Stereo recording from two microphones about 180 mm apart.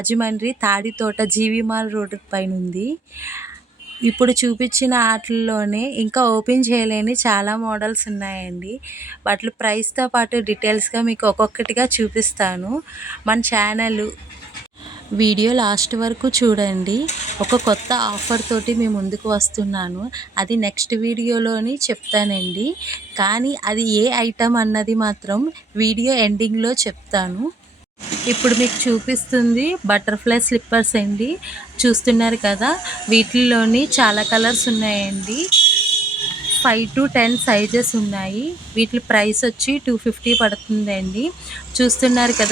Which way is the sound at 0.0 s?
10° right (ahead or behind).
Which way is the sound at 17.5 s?
20° right (ahead or behind).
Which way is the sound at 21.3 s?
20° right (ahead or behind).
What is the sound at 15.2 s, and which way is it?
Speech, 20° right (ahead or behind).